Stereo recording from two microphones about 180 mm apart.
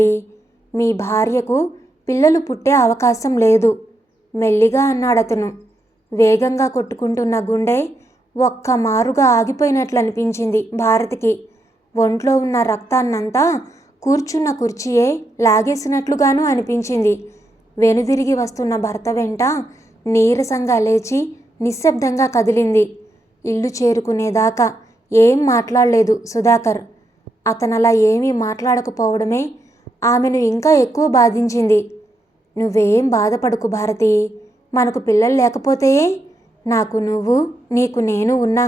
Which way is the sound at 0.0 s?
15° left (ahead or behind).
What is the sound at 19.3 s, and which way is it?
A woman's voice, 15° left (ahead or behind).